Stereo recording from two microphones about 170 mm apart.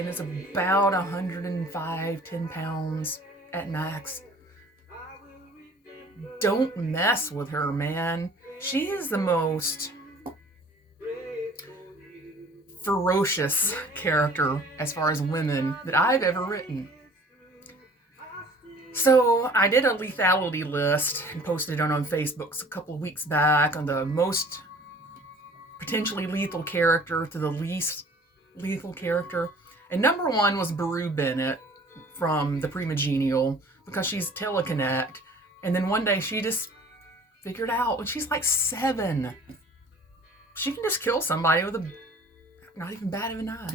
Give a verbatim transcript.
and it's about one hundred five, ten pounds at max. Don't mess with her, man. She is the most ferocious character as far as women that I've ever written. So I did a lethality list and posted it on Facebook a couple of weeks back on the most potentially lethal character to the least lethal character. And number one was Beru Bennett from The Primogenial, because she's telekinetic. And then one day she just figured out, when she's like seven, she can just kill somebody with a not even bad of an eye.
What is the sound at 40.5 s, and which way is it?
Speech, 10° left (ahead or behind).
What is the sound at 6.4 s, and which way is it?
Speech, 15° left (ahead or behind).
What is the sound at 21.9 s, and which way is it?
Speech, 15° left (ahead or behind).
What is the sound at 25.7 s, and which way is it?
Speech, 10° left (ahead or behind).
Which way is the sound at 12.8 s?
15° left (ahead or behind).